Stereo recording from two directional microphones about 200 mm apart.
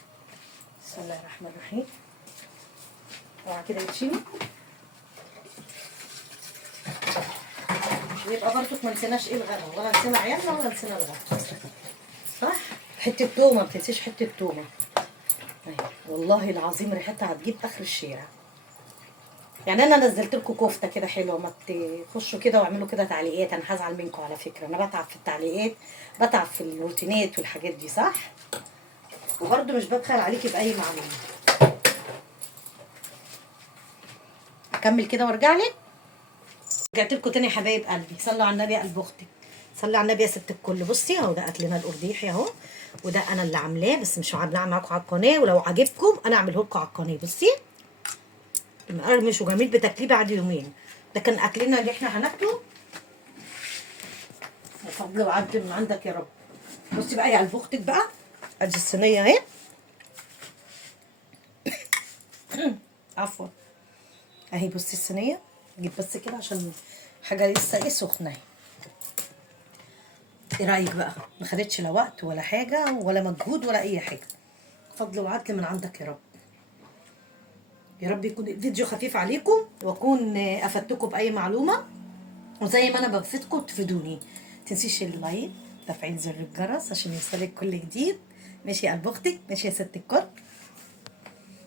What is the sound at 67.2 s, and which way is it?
Speech, 50° right (ahead or behind).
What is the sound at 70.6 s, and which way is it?
Speech, 55° right (ahead or behind).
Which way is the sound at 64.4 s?
50° right (ahead or behind).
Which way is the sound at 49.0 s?
35° right (ahead or behind).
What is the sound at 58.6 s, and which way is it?
Speech, 45° right (ahead or behind).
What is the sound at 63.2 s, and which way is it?
Speech, 45° right (ahead or behind).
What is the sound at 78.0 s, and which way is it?
Speech, 50° right (ahead or behind).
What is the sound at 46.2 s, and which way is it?
A woman's voice, 35° right (ahead or behind).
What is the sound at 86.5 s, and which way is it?
Speech, 50° right (ahead or behind).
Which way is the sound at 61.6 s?
55° right (ahead or behind).